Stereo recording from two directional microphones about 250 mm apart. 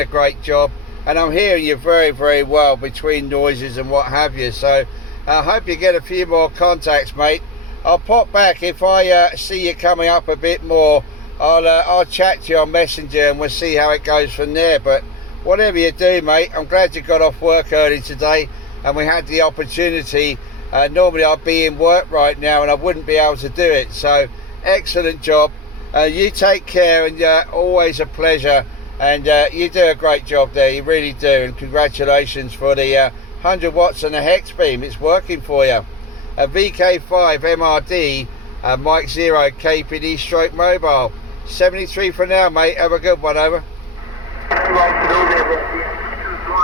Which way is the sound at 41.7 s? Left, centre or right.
Left.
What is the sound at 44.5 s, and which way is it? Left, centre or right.
Radio, centre.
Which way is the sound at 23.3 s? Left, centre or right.
Left.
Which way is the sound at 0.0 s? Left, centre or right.
Left.